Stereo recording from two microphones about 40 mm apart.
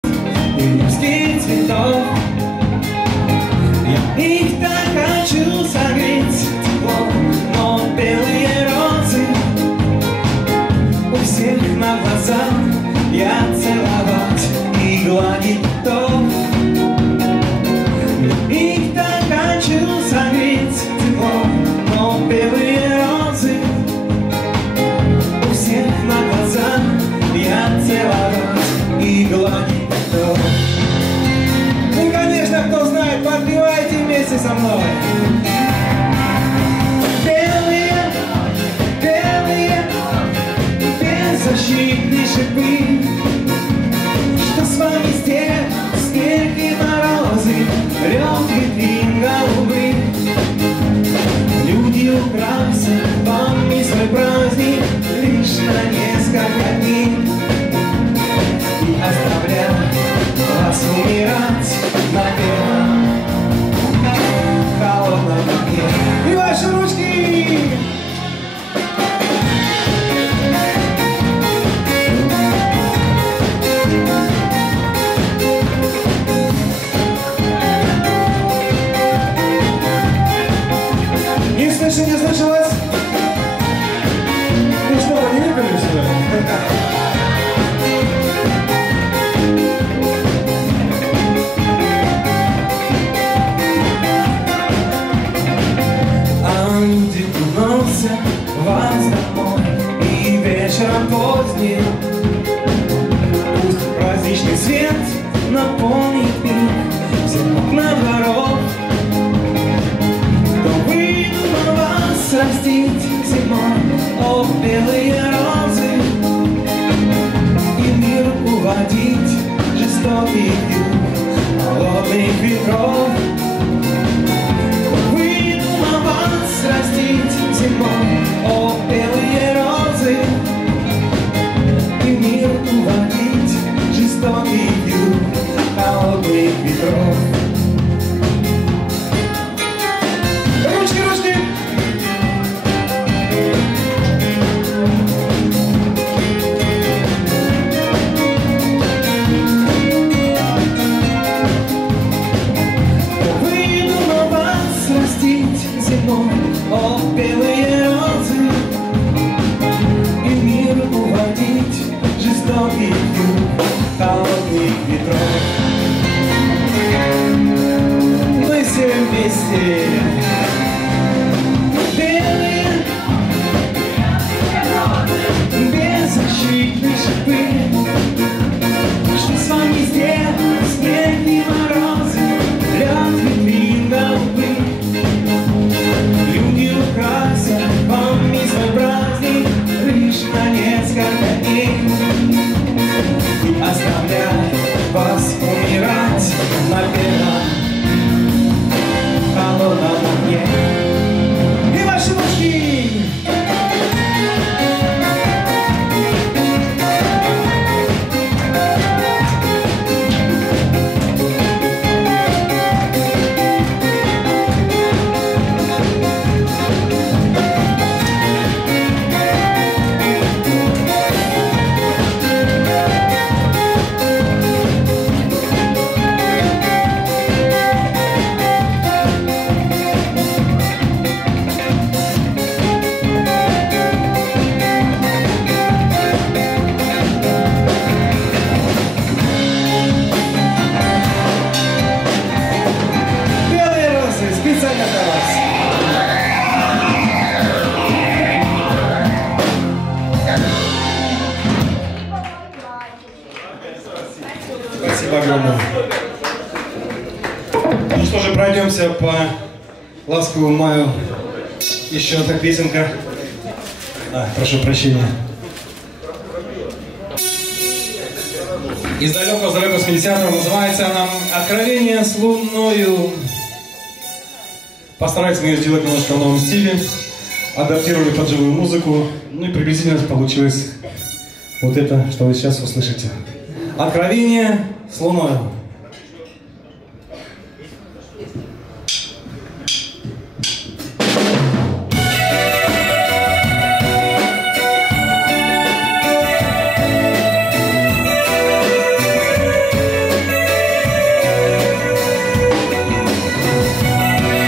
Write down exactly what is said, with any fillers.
перевести цветов. Я их так хочу согреть теплом, но белые розы у всех на глазах я целовать и гладить готов. Я их так хочу согреть теплом, но белые розы у всех на глазах я целовать и гладить готов. И, конечно, кто знает, подпевайте вместе со мной. Белые, белые, беззащитные шипы, что с вами снег, снег и морозы, лед витрин голубых. Люди украсят вами свой праздник лишь на несколько дней и оставляют вас умирать на первом холодном огне. И ваши ручки! Не слышу, не слышу вас? Ну что, вы не выпили сегодня? Вас домой и вечером поздним пусть праздничный свет наполнит их всех окна дворов. Кто выдумал вас растить зимой, о, белые розы, и мир уводить жестоких юг, холодных ветров. Кто выдумал вас растить зимой, о, белые розы, и мир уводить жестокий юг холодных ветров. Ручки, ручки! Выдумал вас растить зимой, о, белые розы, и мир уводить жестоких юг, холодных ветров. Мы все вместе белые, беззащитные шипы, что с вами сделают снег и морозы, лед ветвин голубы. Люди украсят вам и свой праздник лишь на несколько дней и оставляют вас умирать на белом холодном огне. И ваши ручки! Ну что же, пройдемся по ласковому маю. Еще одна песенка. А, прошу прощения. Из далекого далекого семидесятого называется она «Откровение с луною». Постараюсь мы ее сделать немножко в новом стиле. Адаптировали под живую музыку. Ну и приблизительно получилось вот это, что вы сейчас услышите. «Откровение с луною».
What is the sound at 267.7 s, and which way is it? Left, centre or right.
Music, centre.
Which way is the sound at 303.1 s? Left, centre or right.
Centre.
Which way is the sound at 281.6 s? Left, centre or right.
Centre.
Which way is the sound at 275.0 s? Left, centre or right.
Centre.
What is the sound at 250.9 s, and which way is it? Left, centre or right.
Music, centre.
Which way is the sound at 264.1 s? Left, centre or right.
Centre.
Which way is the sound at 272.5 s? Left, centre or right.
Right.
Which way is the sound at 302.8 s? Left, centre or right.
Centre.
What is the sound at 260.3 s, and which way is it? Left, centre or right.
A man's voice, centre.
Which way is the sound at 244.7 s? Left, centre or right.
Centre.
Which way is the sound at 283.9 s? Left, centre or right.
Centre.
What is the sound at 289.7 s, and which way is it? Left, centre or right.
Wood block, centre.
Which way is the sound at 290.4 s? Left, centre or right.
Centre.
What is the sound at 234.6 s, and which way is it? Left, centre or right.
Music, centre.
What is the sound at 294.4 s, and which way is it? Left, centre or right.
Music, centre.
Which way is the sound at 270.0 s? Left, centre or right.
Centre.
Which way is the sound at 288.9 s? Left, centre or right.
Centre.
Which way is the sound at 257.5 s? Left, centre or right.
Centre.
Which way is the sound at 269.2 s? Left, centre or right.
Centre.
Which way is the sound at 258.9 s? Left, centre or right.
Centre.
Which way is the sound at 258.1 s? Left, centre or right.
Centre.